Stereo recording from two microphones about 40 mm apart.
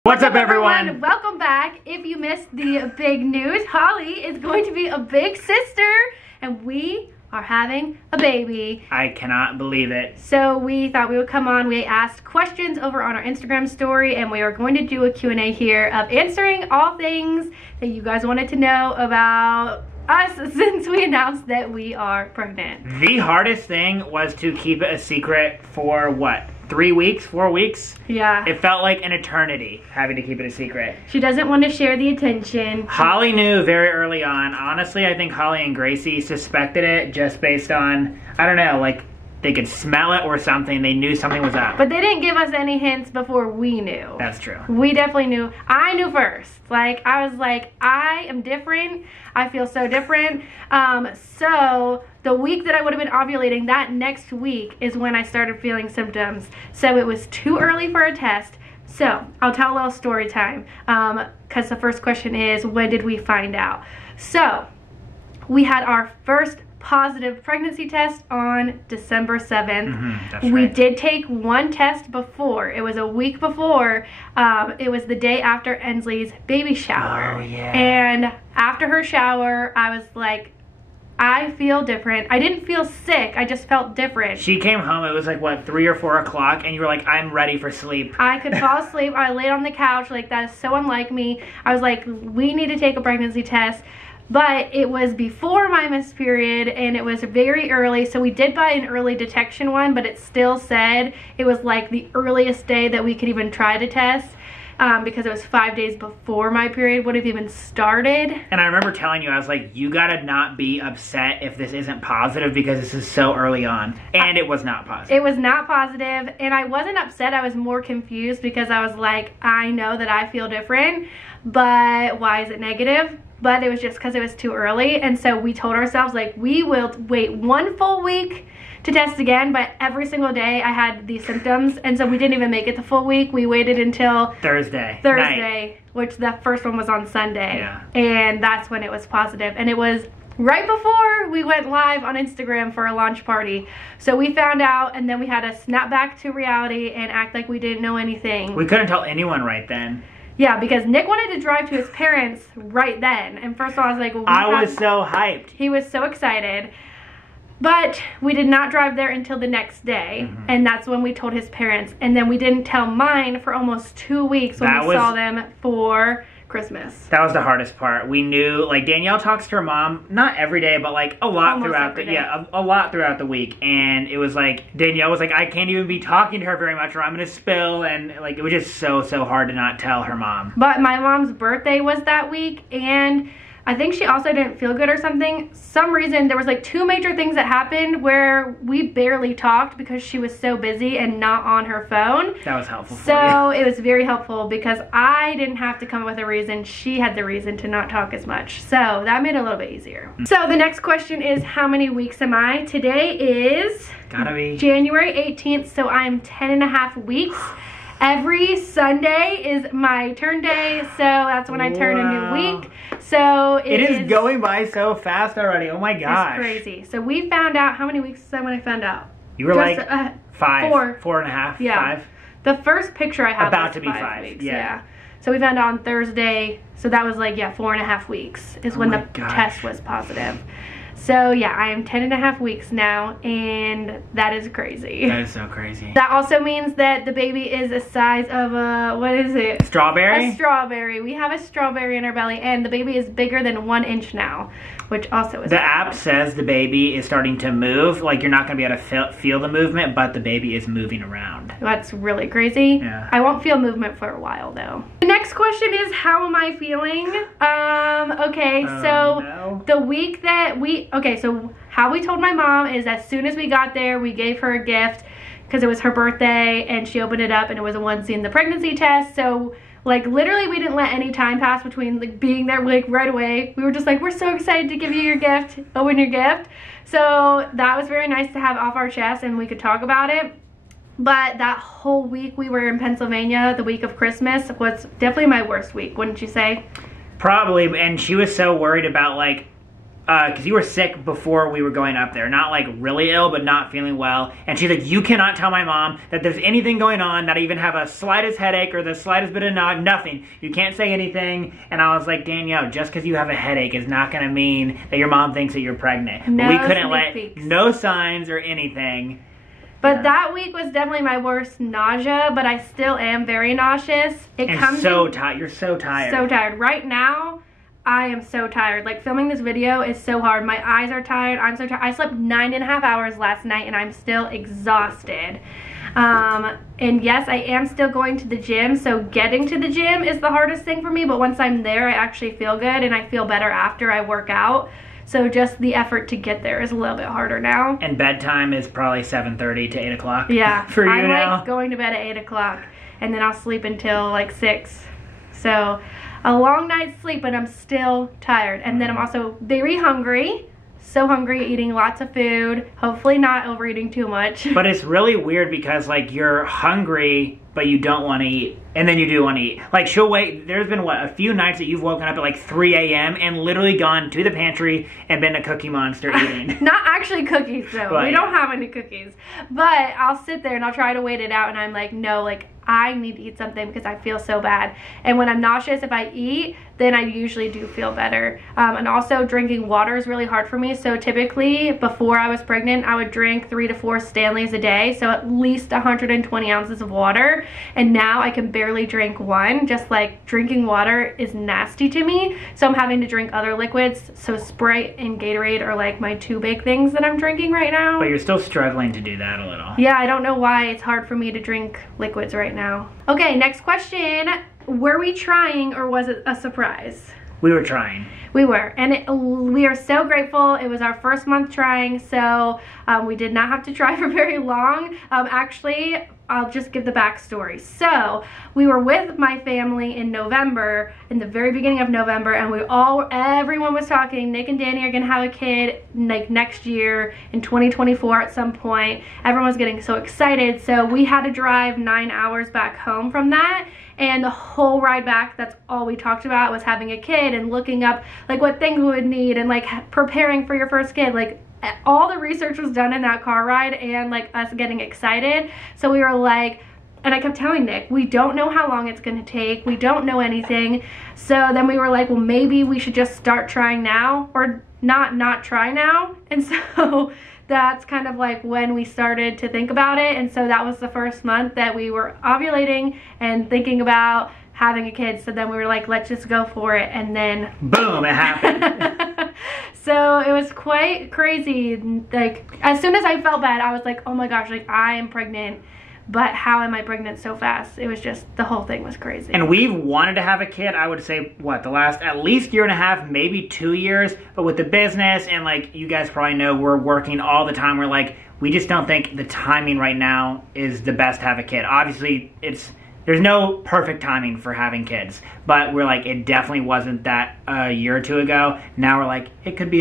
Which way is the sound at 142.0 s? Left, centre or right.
Centre.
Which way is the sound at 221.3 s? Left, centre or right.
Right.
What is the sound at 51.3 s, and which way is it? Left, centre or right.
A woman's voice, centre.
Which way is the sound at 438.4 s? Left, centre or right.
Centre.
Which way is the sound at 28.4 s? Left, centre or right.
Right.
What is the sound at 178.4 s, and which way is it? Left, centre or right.
Speech, right.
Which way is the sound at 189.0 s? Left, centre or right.
Centre.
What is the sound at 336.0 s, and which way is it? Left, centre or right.
A woman's voice, centre.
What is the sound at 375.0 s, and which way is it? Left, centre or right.
A woman's voice, centre.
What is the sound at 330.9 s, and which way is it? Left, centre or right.
Speech, left.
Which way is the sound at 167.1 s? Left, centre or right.
Right.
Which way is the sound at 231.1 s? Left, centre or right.
Centre.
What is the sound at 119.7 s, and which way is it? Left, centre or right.
A woman's voice, centre.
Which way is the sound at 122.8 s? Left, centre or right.
Left.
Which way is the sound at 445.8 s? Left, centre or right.
Centre.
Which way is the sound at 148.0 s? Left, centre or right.
Centre.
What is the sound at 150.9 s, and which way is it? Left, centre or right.
A woman's voice, centre.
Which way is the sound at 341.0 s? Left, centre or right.
Right.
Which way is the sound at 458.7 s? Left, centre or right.
Centre.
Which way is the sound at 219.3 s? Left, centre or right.
Right.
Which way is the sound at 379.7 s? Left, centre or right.
Centre.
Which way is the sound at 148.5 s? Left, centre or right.
Right.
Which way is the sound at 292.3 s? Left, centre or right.
Right.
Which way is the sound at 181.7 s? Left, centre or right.
Centre.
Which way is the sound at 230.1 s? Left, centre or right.
Right.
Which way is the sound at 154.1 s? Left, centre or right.
Right.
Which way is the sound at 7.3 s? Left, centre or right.
Centre.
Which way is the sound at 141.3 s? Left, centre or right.
Centre.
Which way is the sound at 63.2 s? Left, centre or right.
Centre.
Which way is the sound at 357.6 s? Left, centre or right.
Right.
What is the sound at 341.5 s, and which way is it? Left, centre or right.
A woman's voice, centre.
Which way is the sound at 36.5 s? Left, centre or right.
Right.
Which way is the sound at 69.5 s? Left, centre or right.
Centre.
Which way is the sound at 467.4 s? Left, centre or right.
Right.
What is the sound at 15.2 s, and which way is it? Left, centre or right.
A woman's voice, left.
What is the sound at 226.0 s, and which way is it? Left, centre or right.
A woman's voice, centre.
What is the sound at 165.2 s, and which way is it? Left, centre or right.
A woman's voice, centre.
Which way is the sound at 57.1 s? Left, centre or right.
Centre.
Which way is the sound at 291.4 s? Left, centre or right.
Right.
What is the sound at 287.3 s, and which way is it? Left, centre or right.
Speech, right.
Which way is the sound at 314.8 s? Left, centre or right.
Right.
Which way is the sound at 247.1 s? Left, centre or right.
Right.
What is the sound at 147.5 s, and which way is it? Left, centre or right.
A woman's voice, left.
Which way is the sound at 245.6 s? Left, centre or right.
Right.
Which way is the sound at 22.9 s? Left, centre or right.
Right.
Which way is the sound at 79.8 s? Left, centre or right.
Centre.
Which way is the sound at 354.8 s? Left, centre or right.
Right.